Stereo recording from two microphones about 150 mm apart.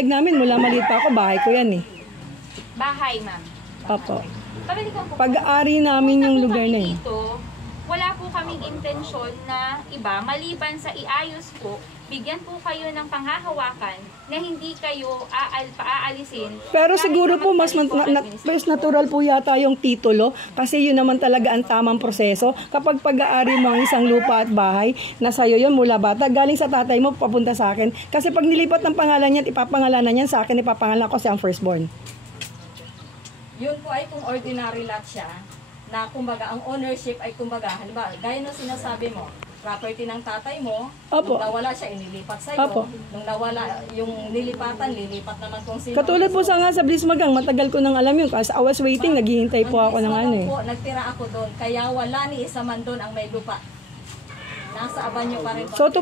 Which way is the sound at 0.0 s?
50° right (ahead or behind).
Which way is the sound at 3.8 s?
45° right (ahead or behind).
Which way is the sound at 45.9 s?
40° right (ahead or behind).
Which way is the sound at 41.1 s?
45° right (ahead or behind).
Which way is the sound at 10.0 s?
Centre (ahead or behind).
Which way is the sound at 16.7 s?
50° right (ahead or behind).